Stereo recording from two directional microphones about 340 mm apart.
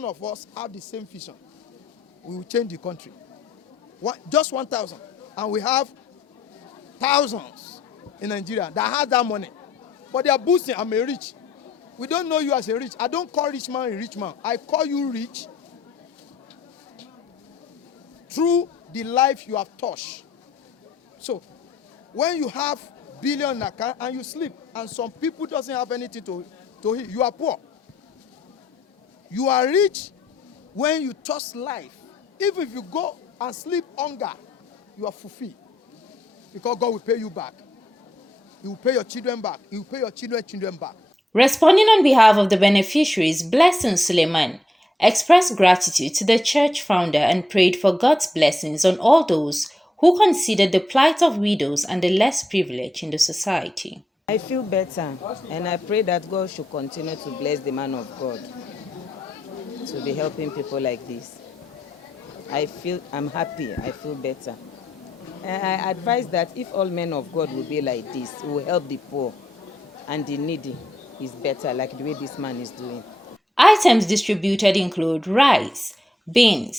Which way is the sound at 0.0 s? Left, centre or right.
Centre.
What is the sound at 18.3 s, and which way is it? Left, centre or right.
Speech, centre.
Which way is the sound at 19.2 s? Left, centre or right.
Centre.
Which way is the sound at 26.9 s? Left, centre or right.
Centre.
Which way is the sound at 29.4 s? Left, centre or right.
Centre.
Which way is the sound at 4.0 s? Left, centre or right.
Centre.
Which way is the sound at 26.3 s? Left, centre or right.
Centre.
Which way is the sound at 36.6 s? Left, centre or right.
Centre.